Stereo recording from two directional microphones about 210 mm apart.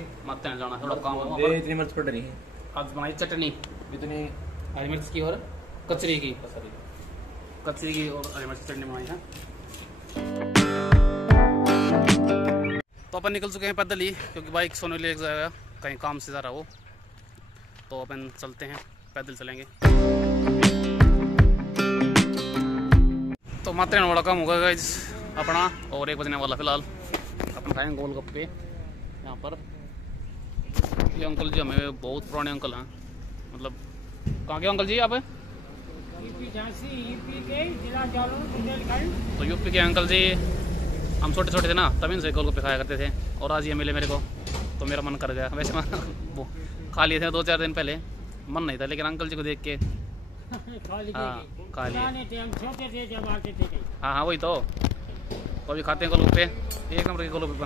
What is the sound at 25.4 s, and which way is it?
Speech, centre (ahead or behind).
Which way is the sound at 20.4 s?
Centre (ahead or behind).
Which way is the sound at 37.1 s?
50° left (ahead or behind).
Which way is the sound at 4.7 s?
30° right (ahead or behind).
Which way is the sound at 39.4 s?
Centre (ahead or behind).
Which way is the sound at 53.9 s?
5° right (ahead or behind).